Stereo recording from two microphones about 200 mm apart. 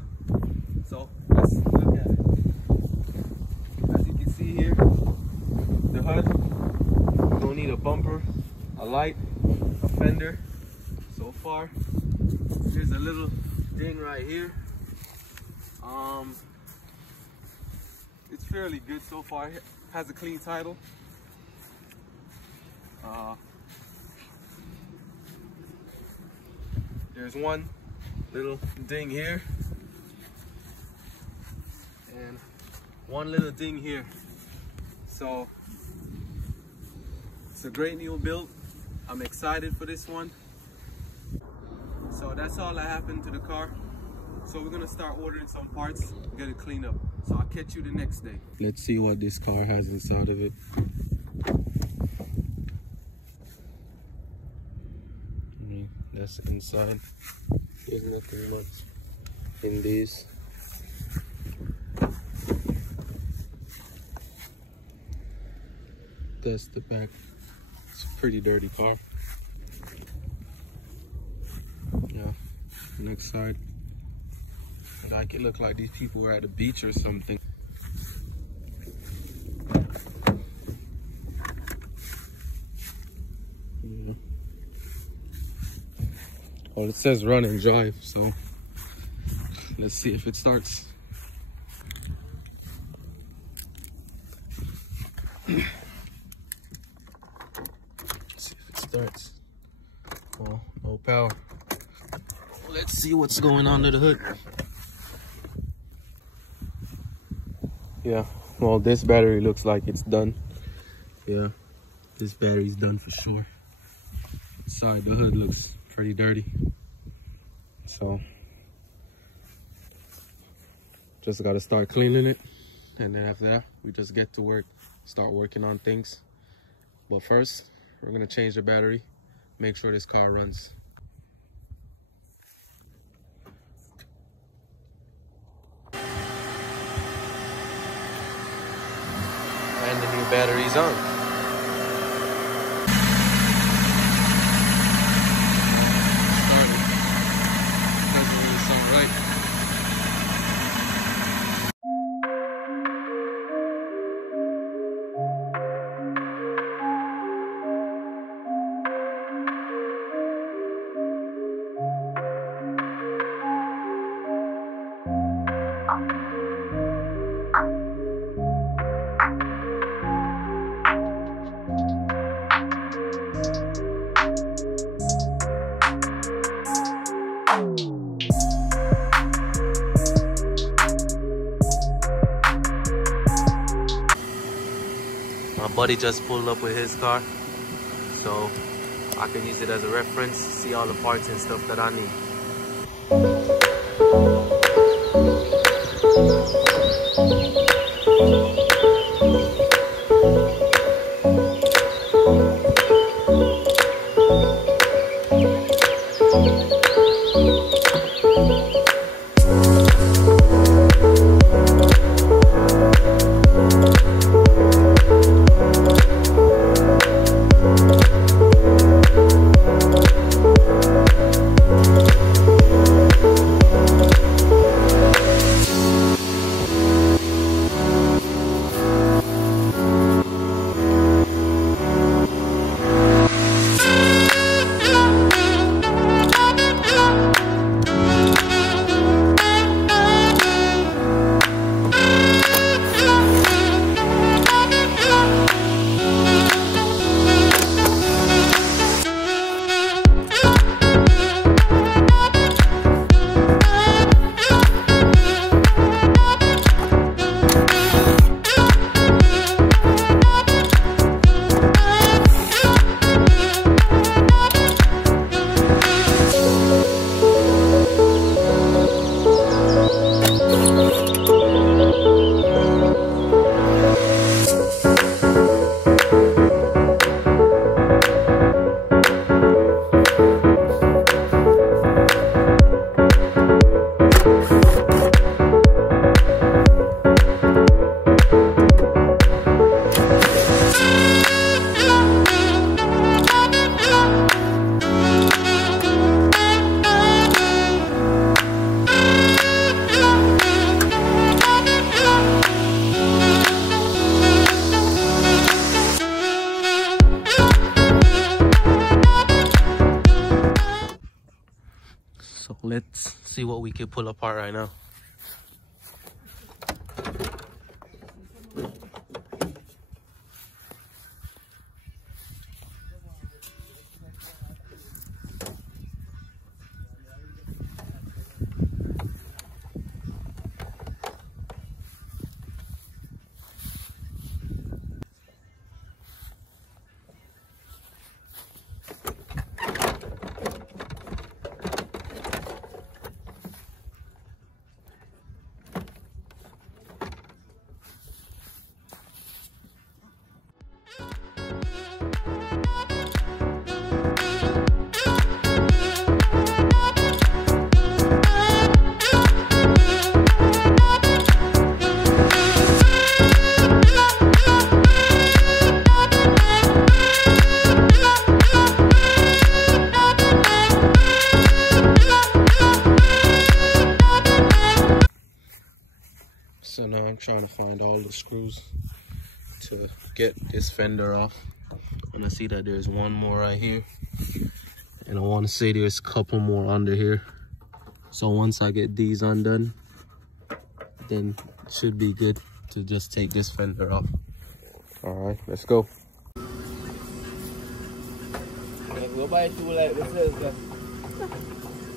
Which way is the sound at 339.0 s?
5° left (ahead or behind).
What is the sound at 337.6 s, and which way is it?
Walk, 20° left (ahead or behind).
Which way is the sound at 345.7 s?
Centre (ahead or behind).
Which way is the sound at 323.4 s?
30° left (ahead or behind).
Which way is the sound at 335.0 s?
Centre (ahead or behind).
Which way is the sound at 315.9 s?
10° left (ahead or behind).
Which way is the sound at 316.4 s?
Centre (ahead or behind).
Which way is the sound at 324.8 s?
15° left (ahead or behind).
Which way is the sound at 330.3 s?
5° left (ahead or behind).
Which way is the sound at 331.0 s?
5° left (ahead or behind).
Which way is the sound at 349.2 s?
25° left (ahead or behind).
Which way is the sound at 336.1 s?
20° left (ahead or behind).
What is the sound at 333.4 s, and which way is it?
Dog, 25° left (ahead or behind).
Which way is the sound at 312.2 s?
5° left (ahead or behind).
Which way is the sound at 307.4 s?
Centre (ahead or behind).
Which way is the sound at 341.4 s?
15° left (ahead or behind).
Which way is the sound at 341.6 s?
5° left (ahead or behind).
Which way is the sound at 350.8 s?
Centre (ahead or behind).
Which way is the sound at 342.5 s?
10° left (ahead or behind).